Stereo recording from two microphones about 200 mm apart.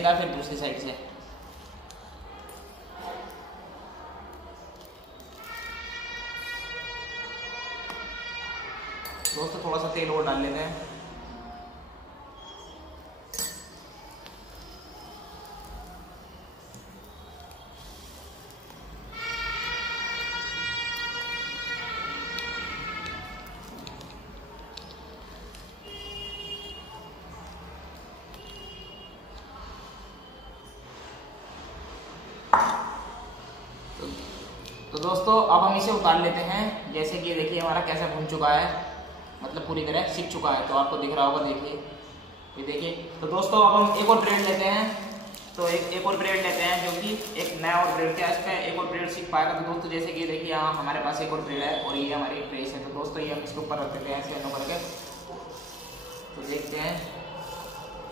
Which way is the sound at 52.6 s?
15° right (ahead or behind).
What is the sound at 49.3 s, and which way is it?
A man's voice, 5° right (ahead or behind).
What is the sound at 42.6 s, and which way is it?
A man's voice, 25° right (ahead or behind).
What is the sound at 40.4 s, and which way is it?
A man's voice, 20° right (ahead or behind).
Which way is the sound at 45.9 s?
Centre (ahead or behind).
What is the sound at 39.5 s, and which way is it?
A man's voice, 20° right (ahead or behind).